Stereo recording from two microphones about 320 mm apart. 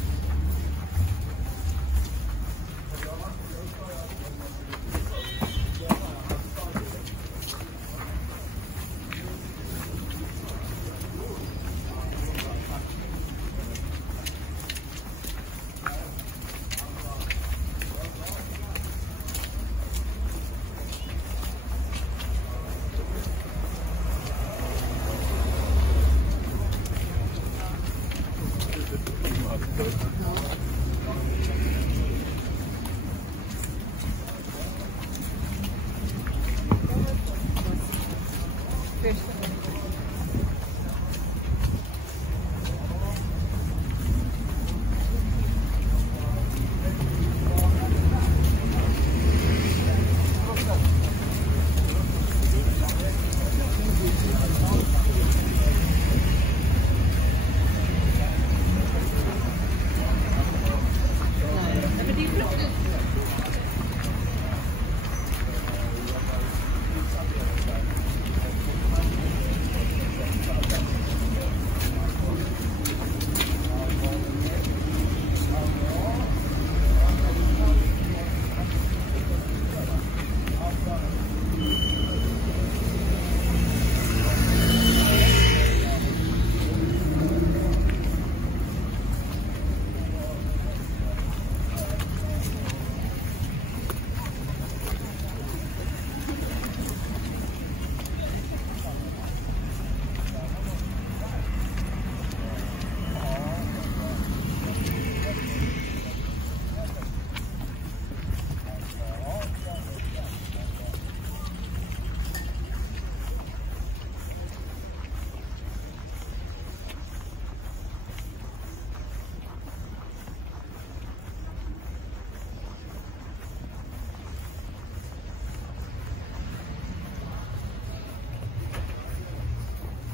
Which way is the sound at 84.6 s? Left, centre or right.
Centre.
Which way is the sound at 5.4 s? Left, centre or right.
Centre.